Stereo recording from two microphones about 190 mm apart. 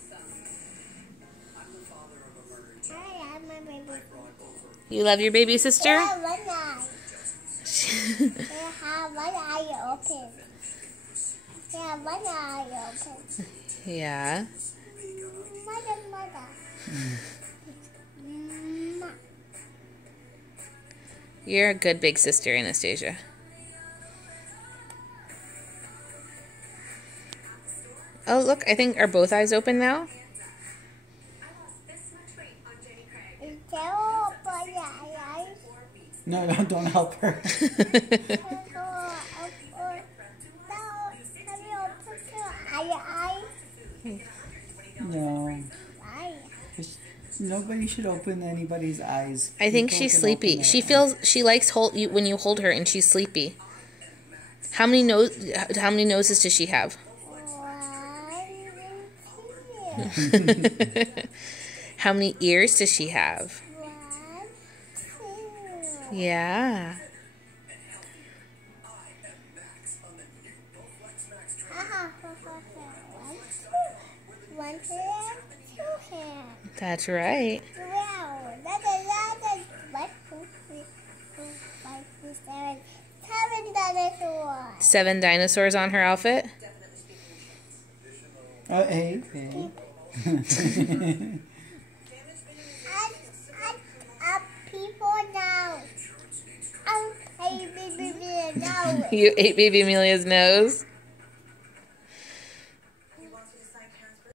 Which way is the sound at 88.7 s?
45° right (ahead or behind).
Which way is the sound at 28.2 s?
Centre (ahead or behind).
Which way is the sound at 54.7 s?
Centre (ahead or behind).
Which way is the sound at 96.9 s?
10° right (ahead or behind).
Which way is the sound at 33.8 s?
5° right (ahead or behind).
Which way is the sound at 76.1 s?
10° right (ahead or behind).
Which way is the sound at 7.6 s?
Centre (ahead or behind).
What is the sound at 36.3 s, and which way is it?
Speech, 40° right (ahead or behind).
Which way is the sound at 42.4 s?
5° right (ahead or behind).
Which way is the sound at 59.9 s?
Centre (ahead or behind).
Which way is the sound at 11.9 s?
5° right (ahead or behind).